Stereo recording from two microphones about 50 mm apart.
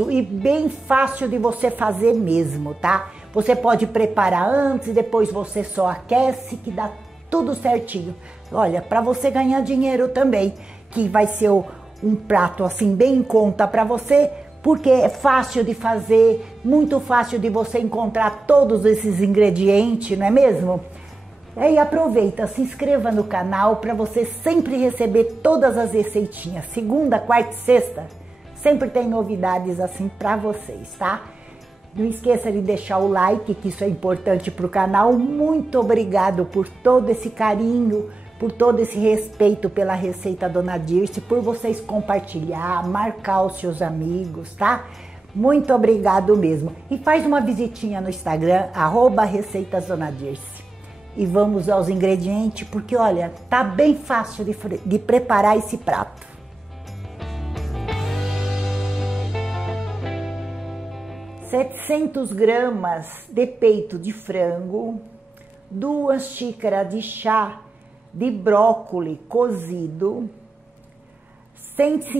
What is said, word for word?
E bem fácil de você fazer mesmo, tá? Você pode preparar antes e depois você só aquece, que dá tudo certinho. Olha, para você ganhar dinheiro também, que vai ser um prato assim bem em conta para você, porque é fácil de fazer, muito fácil de você encontrar todos esses ingredientes, não é mesmo? E aproveita, se inscreva no canal para você sempre receber todas as receitinhas. Segunda, quarta e sexta, sempre tem novidades assim para vocês, tá? Não esqueça de deixar o like, que isso é importante para o canal. Muito obrigado por todo esse carinho, por todo esse respeito pela receita Dona Dirce, por vocês compartilhar, marcar os seus amigos, tá? Muito obrigado mesmo. E faz uma visitinha no Instagram, arroba Receitas Dona Dirce. E vamos aos ingredientes, porque olha, tá bem fácil de, de preparar esse prato. setecentas gramas de peito de frango, duas xícaras de chá de brócolis cozido, cento e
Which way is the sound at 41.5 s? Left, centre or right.
Right.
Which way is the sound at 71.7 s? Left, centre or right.
Right.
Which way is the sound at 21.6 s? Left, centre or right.
Right.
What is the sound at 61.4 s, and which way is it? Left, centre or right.
A woman's voice, right.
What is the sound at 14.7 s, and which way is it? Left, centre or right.
A woman's voice, centre.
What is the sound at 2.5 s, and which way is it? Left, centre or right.
A woman's voice, centre.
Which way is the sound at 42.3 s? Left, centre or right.
Right.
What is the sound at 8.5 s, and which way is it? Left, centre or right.
A woman's voice, centre.